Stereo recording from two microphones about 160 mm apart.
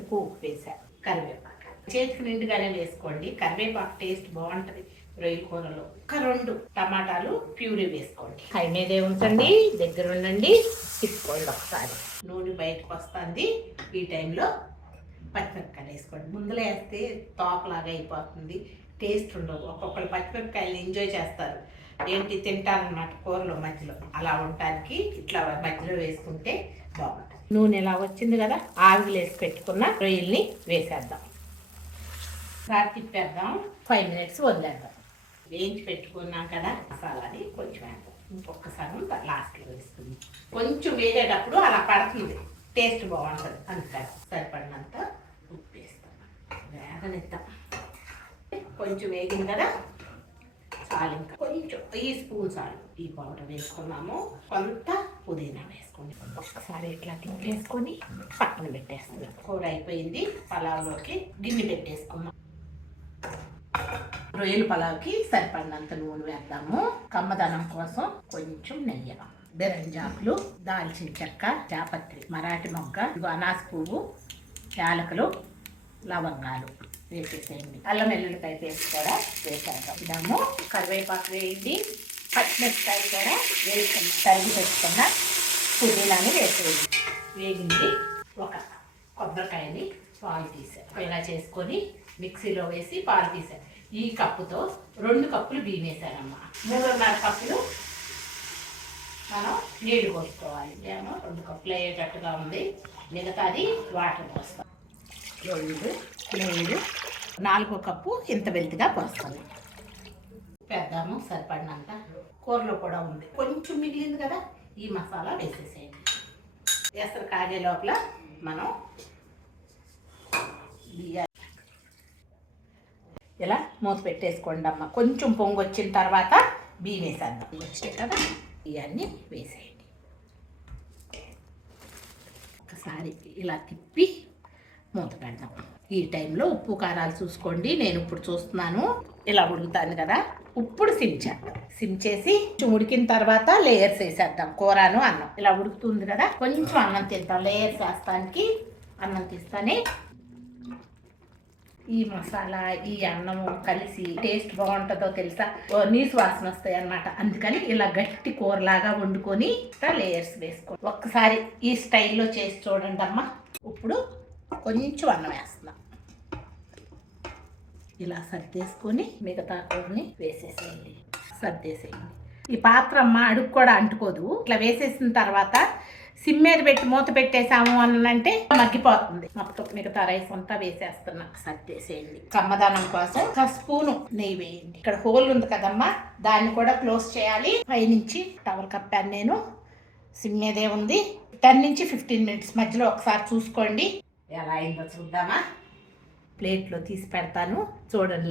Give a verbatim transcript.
ఉప్పు వేసాను, కరివేపాకు చేతికి నిండుగానే వేసుకోండి. కరివేపాకు టేస్ట్ బాగుంటుంది రొయ్యల కూరలో. ఒక రెండు టమాటాలు ప్యూరీ వేసుకోండి. హై మీదే ఉంచండి, దగ్గర ఉండండి, తీసుకోండి ఒకసారి. నూనె బయటకు వస్తుంది. ఈ టైంలో పచ్చిమిరపకాయలు వేసుకోండి. ముందులో వేస్తే తోకలాగా అయిపోతుంది, టేస్ట్ ఉండవు. ఒక్కొక్కరు పచ్చిమిరపకాయలు ఎంజాయ్ చేస్తారు, ఏంటి తింటారన్నమాట కూరలో మధ్యలో. అలా ఉండటానికి ఇట్లా మధ్యలో వేసుకుంటే బాగుంటుంది. నూనె ఇలా వచ్చింది కదా, ఆవిరి వేసి పెట్టుకున్న రొయ్యల్ని వేసేద్దాం. సారి తిప్పేద్దాం, ఫైవ్ మినిట్స్ వదిలేద్దాం. వేయించి పెట్టుకున్నాం కదా మసాలాని కొంచెం వేద్దాం. ఇంకొకసారి లాస్ట్లో వేసుకుందాం. కొంచెం వేసేటప్పుడు అలా పడుతుంది, టేస్ట్ బాగుంటుంది. అందుకని సరిపడినంత ఉప్పు వేస్తాం, వేగనిద్దాం. కొంచెం వేగింది కదా చాలు, ఇంకా కొంచెం ఈ స్పూన్ చాలు. ఈ పౌడర్ వేసుకున్నాము, కొంత పుదీనా వేసుకోండి. ఒక్కసారి ఇట్లా వేసుకొని పక్కన పెట్టేస్తున్నాం. కూర అయిపోయింది. పలావ్లోకి గిన్నె పెట్టేసుకున్నాం. రొయ్యల పలావ్కి సరిపడినంత నూనె వేద్దాము. కమ్మదనం కోసం కొంచెం నెయ్యి, బెరంజాకులు, దాల్చిన చెక్క, జాపత్రి, మరాఠీ మొగ్గ, అనాస పువ్వు, యాలకులు, లవంగాలు వేసేసేయండి. అల్లం వెల్లుల్లిపాయ పేస్ట్ కూడా వేసేద్దాము. కరివేపాకు వేయండి. పచ్చిమిరపకాయలు కూడా వేసుకున్న తరిగి పెట్టుకున్న పుదీనాని వేసేయండి. వేగింది. ఒక కొబ్బరికాయని పాలు తీసాను, ఇలా చేసుకొని మిక్సీలో వేసి పాలు తీసాను. ఈ కప్పుతో రెండు కప్పులు బియ్యం వేసానమ్మా. మూడున్నర కప్పులు మనం నీళ్లు పోసుకోవాలి. ఏమో రెండు కప్పులు అయ్యేటట్టుగా ఉంది, మిగతాది వాటర్ పోస్తాం. రెండు నీళ్ళు నాలుగో కప్పు ఇంత వెల్తిగా పోస్తాను. పెద్దాము సరిపడినంత. కూరలో కూడా ఉంది, కొంచెం మిగిలింది కదా, ఈ మసాలా వేసేసేయండి. ఎసరు కాగే లోపల మనం బియ్యం ఇలా మూత పెట్టేసుకోండి అమ్మ. కొంచెం పొంగు వచ్చిన తర్వాత బియ్యం వేసేద్దాం. వచ్చాయి కదా, ఇవన్నీ వేసేయండి. ఒకసారి ఇలా తిప్పి మూత పెడదాం. ఈ టైంలో ఉప్పు కారాలు చూసుకోండి. నేను ఇప్పుడు చూస్తున్నాను, ఇలా ఉడుకుతాను కదా, ఇప్పుడు సిమ్ చేద్దాం. సిమ్ చేసి ఉడికిన తర్వాత లేయర్స్ వేసేద్దాం. కూరను అన్నం ఇలా ఉడుకుతుంది కదా, కొంచెం అన్నం తీద్దాం. లేయర్స్ వేస్తానికి అన్నం తీస్తానే ఈ మసాలా ఈ అన్నము కలిసి టేస్ట్ బాగుంటుందో తెలుసా, నీసు వాసన వస్తాయి అన్నమాట. అందుకని ఇలా గట్టి కూరలాగా వండుకొని లేయర్స్ వేసుకోండి. ఒక్కసారి ఈ స్టైల్లో చేసి చూడండి అమ్మ. ఇప్పుడు కొంచెం అన్నం వేస్తున్నాం. ఇలా సర్దేసుకొని మిగతా కూరని వేసేసేయండి, సర్దేసేయండి. ఈ పాత్ర అమ్మ అడుగు కూడా అంటుకోదు. ఇట్లా వేసేసిన తర్వాత సిమ్ మీద పెట్టి మూత పెట్టేసాము అని అంటే మగ్గిపోతుంది. మొత్తం మిగతా రైస్ అంతా వేసేస్తున్నా, సర్దేసేయండి. కమ్మదనం కోసం ఒక స్పూను నెయ్యి వేయండి. ఇక్కడ హోల్ ఉంది కదమ్మా, దాన్ని కూడా క్లోజ్ చేయాలి. పైనుంచి టవల్ కప్పాను నేను. సిమ్ మీదే ఉంది. టెన్ నుంచి ఫిఫ్టీన్ మినిట్స్ మధ్యలో ఒకసారి చూసుకోండి. ఎలా అయిందో చూద్దామా. ప్లేట్లో తీసి పెడతాను చూడండి.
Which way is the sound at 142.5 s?
30° left (ahead or behind).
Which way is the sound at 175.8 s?
5° left (ahead or behind).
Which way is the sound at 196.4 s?
10° left (ahead or behind).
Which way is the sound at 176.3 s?
Centre (ahead or behind).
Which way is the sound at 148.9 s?
5° left (ahead or behind).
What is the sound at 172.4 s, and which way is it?
A woman's voice, 15° left (ahead or behind).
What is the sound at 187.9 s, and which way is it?
A woman's voice, 15° left (ahead or behind).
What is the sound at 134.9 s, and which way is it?
A woman's voice, 5° left (ahead or behind).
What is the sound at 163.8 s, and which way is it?
A woman's voice, centre (ahead or behind).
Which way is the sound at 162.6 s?
35° left (ahead or behind).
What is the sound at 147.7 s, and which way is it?
A woman's voice, 25° left (ahead or behind).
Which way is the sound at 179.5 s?
5° left (ahead or behind).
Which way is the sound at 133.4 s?
5° left (ahead or behind).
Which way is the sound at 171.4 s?
Centre (ahead or behind).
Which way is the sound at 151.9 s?
15° left (ahead or behind).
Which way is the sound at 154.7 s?
10° left (ahead or behind).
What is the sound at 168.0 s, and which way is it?
A woman's voice, 5° left (ahead or behind).